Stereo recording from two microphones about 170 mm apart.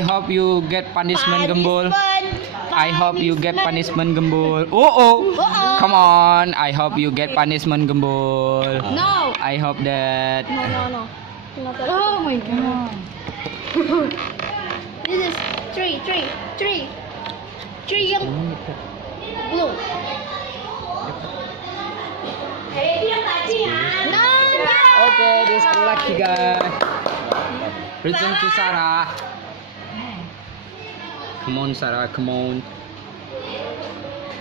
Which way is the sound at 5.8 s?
60° right (ahead or behind).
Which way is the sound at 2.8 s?
70° right (ahead or behind).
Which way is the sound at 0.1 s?
75° right (ahead or behind).